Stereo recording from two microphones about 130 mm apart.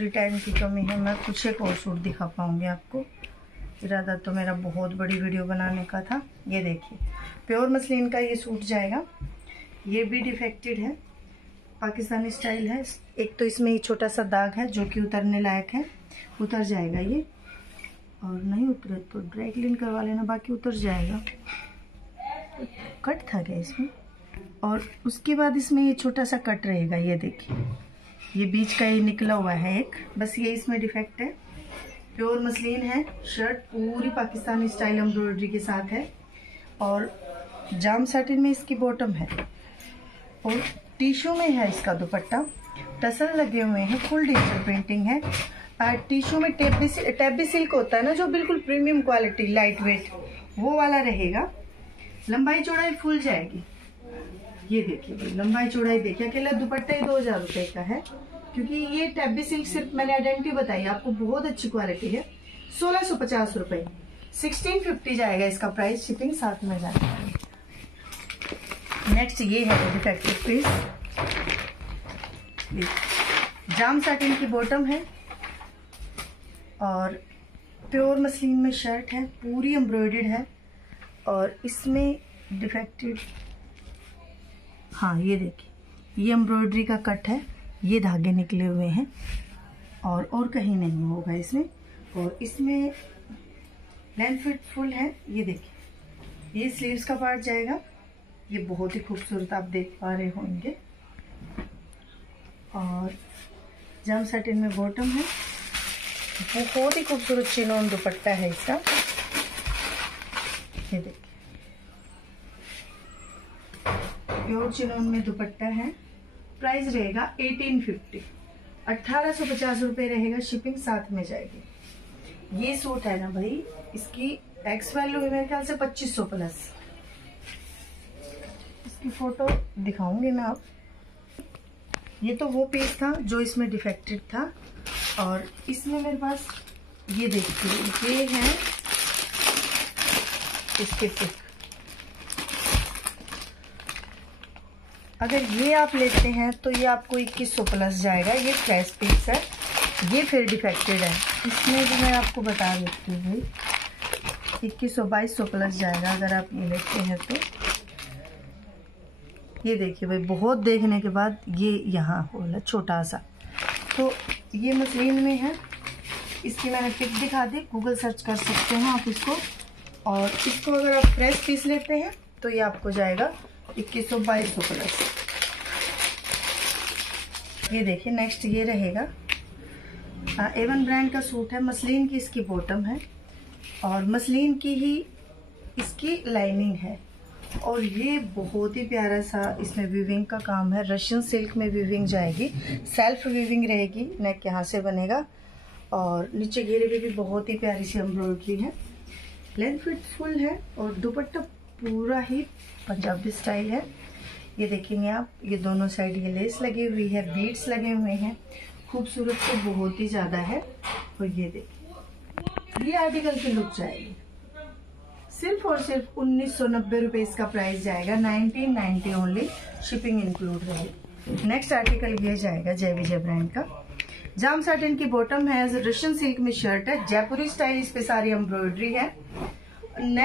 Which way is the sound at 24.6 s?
30° right (ahead or behind).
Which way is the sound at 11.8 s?
25° right (ahead or behind).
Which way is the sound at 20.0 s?
15° right (ahead or behind).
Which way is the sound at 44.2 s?
35° right (ahead or behind).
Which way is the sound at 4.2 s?
15° right (ahead or behind).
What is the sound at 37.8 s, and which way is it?
Speech, 45° right (ahead or behind).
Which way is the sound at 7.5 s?
5° right (ahead or behind).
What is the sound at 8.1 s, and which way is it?
Speech, 30° right (ahead or behind).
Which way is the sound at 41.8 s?
20° right (ahead or behind).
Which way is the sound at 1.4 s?
Centre (ahead or behind).